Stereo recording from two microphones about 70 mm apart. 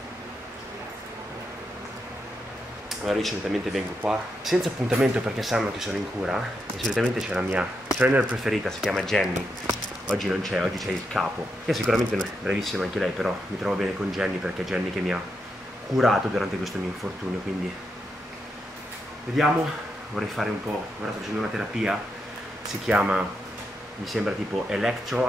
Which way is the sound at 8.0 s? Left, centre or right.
Right.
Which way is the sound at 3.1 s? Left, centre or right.
Centre.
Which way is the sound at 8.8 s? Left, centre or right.
Centre.